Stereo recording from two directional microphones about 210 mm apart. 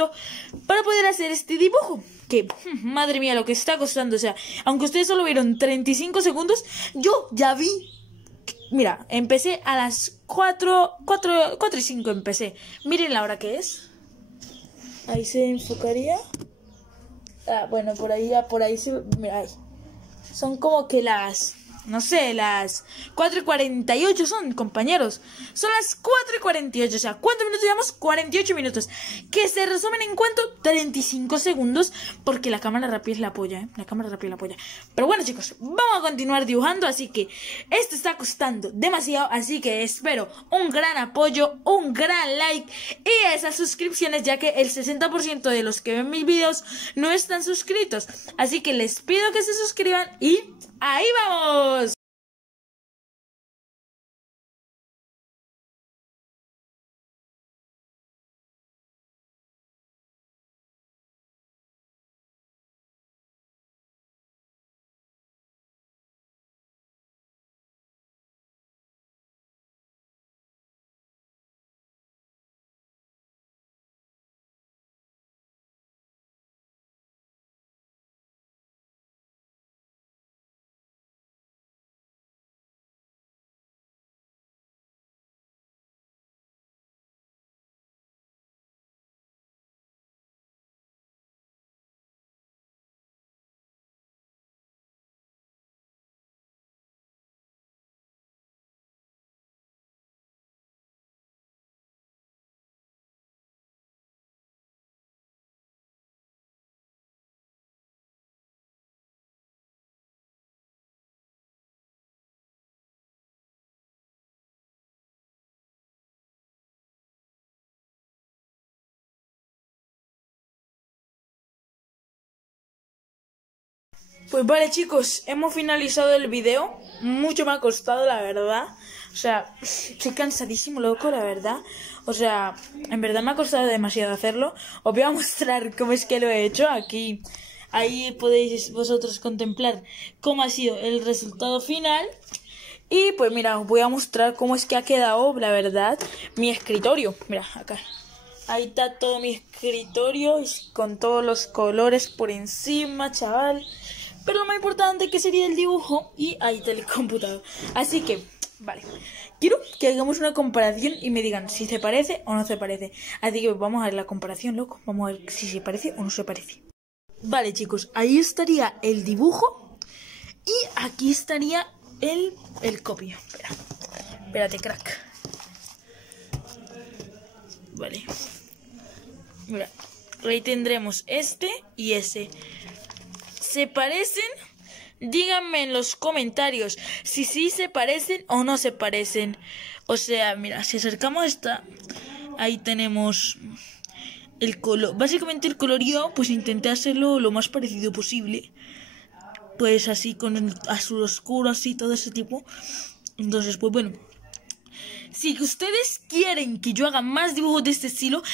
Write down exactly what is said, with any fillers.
para poder hacer este dibujo. Que, madre mía, lo que está costando. O sea, aunque ustedes solo vieron treinta y cinco segundos, yo ya vi. Mira, empecé a las cuatro, cuatro, cuatro y cinco empecé. Miren la hora que es. Ahí se enfocaría. Ah, bueno, por ahí, por ahí se... Mira, ahí. Son como que las... No sé, las cuatro y cuarenta y ocho son, compañeros. Son las cuatro y cuarenta y ocho. O sea, ¿cuántos minutos llevamos? cuarenta y ocho minutos. Que se resumen en cuánto? treinta y cinco segundos. Porque la cámara rápida es la polla, ¿eh? La cámara rápida es la polla. Pero bueno, chicos, vamos a continuar dibujando. Así que esto está costando demasiado. Así que espero un gran apoyo, un gran like y esas suscripciones, ya que el sesenta por ciento de los que ven mis videos no están suscritos. Así que les pido que se suscriban y... ¡ahí vamos! Pues vale, chicos, hemos finalizado el video. Mucho me ha costado, la verdad. O sea, estoy cansadísimo, loco, la verdad. O sea, en verdad me ha costado demasiado hacerlo. Os voy a mostrar cómo es que lo he hecho. Aquí, ahí podéis vosotros contemplar cómo ha sido el resultado final. Y pues mira, os voy a mostrar cómo es que ha quedado, la verdad, mi escritorio. Mira, acá. Ahí está todo mi escritorio con todos los colores por encima, chaval. Pero lo más importante que sería el dibujo. Y ahí está el computador. Así que, vale, quiero que hagamos una comparación y me digan si se parece o no se parece. Así que vamos a ver la comparación, loco. Vamos a ver si se parece o no se parece. Vale, chicos, ahí estaría el dibujo. Y aquí estaría el, el copio. Espera, espérate, crack. Vale. Mira, ahí tendremos este y ese. ¿Se parecen? Díganme en los comentarios si sí se parecen o no se parecen. O sea, mira, si acercamos esta, ahí tenemos el color. Básicamente el colorío, pues intenté hacerlo lo más parecido posible. Pues así con el azul oscuro, así, todo ese tipo. Entonces, pues bueno. Si ustedes quieren que yo haga más dibujos de este estilo,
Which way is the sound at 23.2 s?
Centre (ahead or behind).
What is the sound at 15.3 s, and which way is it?
Speech, 15° left (ahead or behind).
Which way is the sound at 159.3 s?
5° left (ahead or behind).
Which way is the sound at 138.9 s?
Centre (ahead or behind).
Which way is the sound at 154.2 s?
10° right (ahead or behind).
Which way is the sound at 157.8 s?
10° left (ahead or behind).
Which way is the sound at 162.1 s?
10° left (ahead or behind).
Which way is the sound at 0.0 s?
5° left (ahead or behind).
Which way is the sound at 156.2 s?
25° left (ahead or behind).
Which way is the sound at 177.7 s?
5° right (ahead or behind).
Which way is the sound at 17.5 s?
15° left (ahead or behind).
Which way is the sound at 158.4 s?
Centre (ahead or behind).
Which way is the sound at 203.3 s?
10° right (ahead or behind).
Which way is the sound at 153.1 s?
20° left (ahead or behind).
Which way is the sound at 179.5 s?
10° right (ahead or behind).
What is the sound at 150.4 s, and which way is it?
Speech, 20° left (ahead or behind).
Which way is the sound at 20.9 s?
10° left (ahead or behind).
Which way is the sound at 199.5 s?
10° right (ahead or behind).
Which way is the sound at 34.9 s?
5° left (ahead or behind).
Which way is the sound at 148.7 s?
35° left (ahead or behind).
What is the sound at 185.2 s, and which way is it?
Speech, centre (ahead or behind).